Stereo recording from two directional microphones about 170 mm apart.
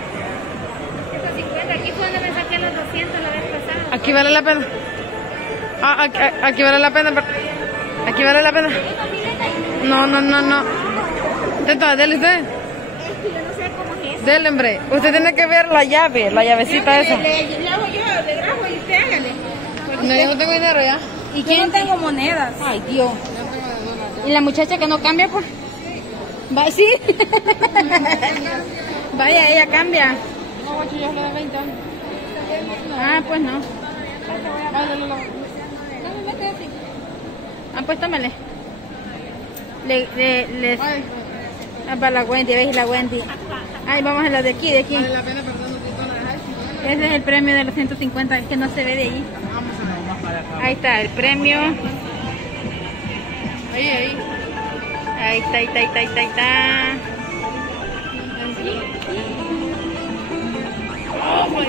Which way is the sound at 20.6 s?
25° right (ahead or behind).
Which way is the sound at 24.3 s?
5° left (ahead or behind).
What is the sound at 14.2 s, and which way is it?
A man's voice, 25° left (ahead or behind).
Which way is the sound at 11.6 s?
30° left (ahead or behind).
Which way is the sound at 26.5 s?
35° left (ahead or behind).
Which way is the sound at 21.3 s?
55° left (ahead or behind).